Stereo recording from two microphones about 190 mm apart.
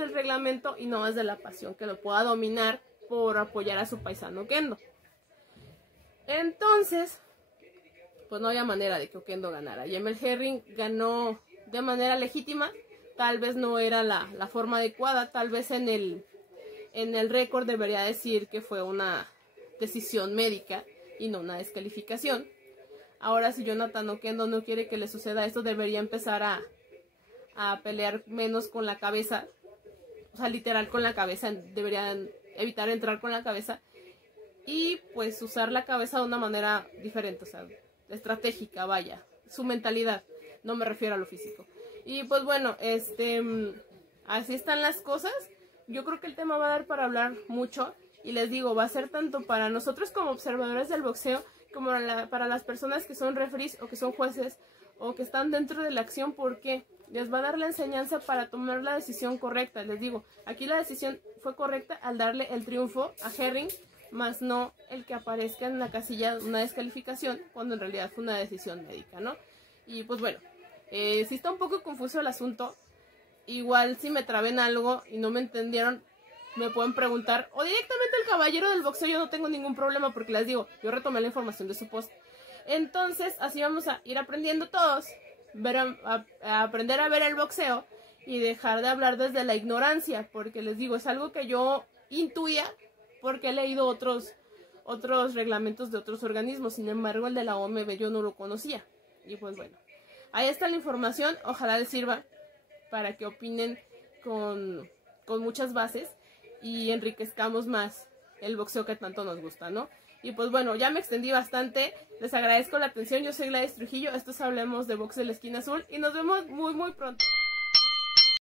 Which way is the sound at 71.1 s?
20° right (ahead or behind).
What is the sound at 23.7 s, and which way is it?
A woman's voice, 20° right (ahead or behind).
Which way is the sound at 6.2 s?
20° right (ahead or behind).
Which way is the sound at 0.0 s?
15° right (ahead or behind).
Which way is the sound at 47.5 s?
15° right (ahead or behind).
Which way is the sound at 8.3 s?
20° right (ahead or behind).